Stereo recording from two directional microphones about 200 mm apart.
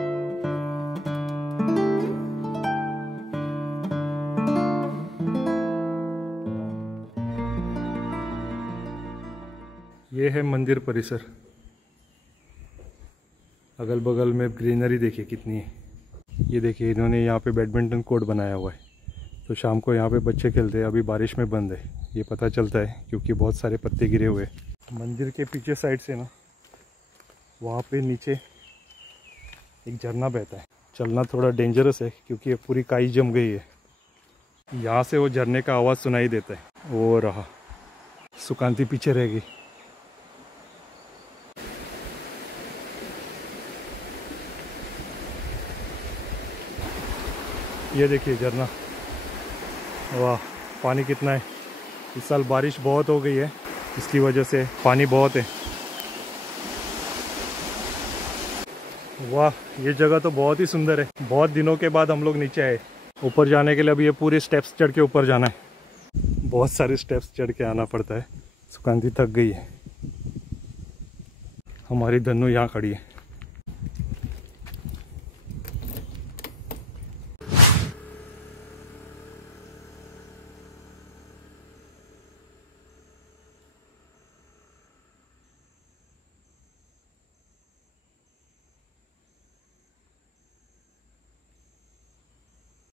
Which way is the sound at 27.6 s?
15° right (ahead or behind).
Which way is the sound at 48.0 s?
5° left (ahead or behind).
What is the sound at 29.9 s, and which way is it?
Speech, 5° right (ahead or behind).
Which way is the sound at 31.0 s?
5° left (ahead or behind).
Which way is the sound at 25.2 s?
15° right (ahead or behind).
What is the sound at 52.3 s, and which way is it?
Speech, centre (ahead or behind).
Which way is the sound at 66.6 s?
Centre (ahead or behind).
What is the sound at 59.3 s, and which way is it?
Speech, 5° right (ahead or behind).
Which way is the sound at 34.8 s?
Centre (ahead or behind).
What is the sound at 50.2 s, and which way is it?
Bee, centre (ahead or behind).